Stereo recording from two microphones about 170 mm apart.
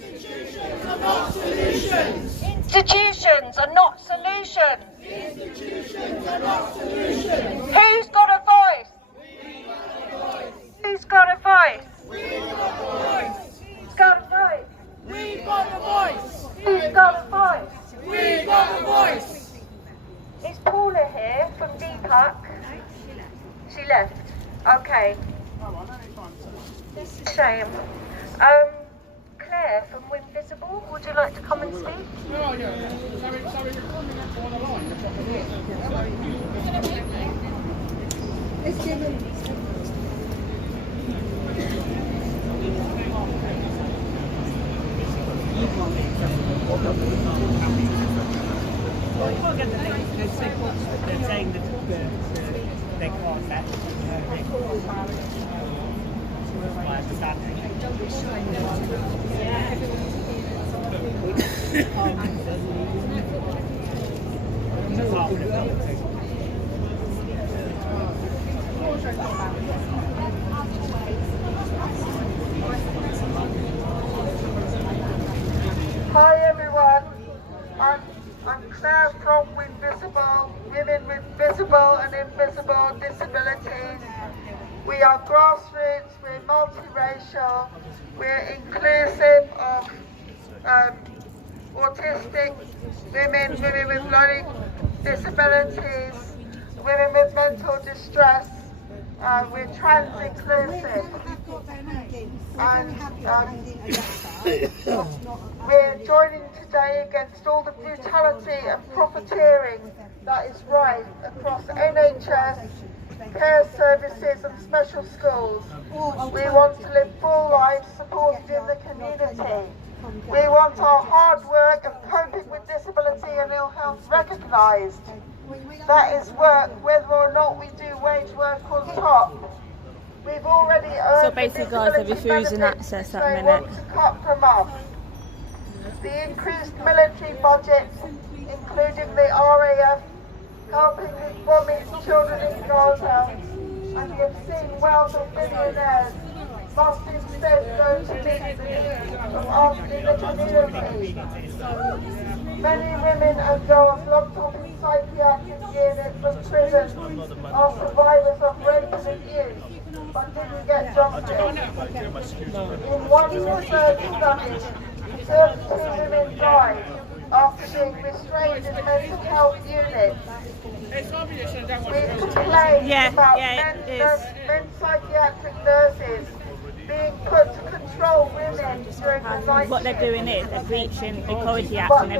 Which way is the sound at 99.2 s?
40° left (ahead or behind).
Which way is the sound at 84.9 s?
60° left (ahead or behind).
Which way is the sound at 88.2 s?
65° left (ahead or behind).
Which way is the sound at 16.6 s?
25° right (ahead or behind).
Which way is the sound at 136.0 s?
55° left (ahead or behind).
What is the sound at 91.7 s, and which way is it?
Speech, 70° left (ahead or behind).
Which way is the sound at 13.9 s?
60° right (ahead or behind).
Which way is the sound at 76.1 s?
60° left (ahead or behind).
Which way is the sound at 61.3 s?
65° right (ahead or behind).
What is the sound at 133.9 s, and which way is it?
Speech, 60° left (ahead or behind).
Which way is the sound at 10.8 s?
15° left (ahead or behind).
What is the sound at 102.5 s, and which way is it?
Speech, 50° left (ahead or behind).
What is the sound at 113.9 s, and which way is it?
A woman's voice, 60° left (ahead or behind).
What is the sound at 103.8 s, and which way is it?
Speech, 65° right (ahead or behind).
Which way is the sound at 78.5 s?
70° left (ahead or behind).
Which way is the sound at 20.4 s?
40° left (ahead or behind).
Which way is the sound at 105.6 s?
55° left (ahead or behind).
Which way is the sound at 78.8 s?
65° left (ahead or behind).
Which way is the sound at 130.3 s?
45° left (ahead or behind).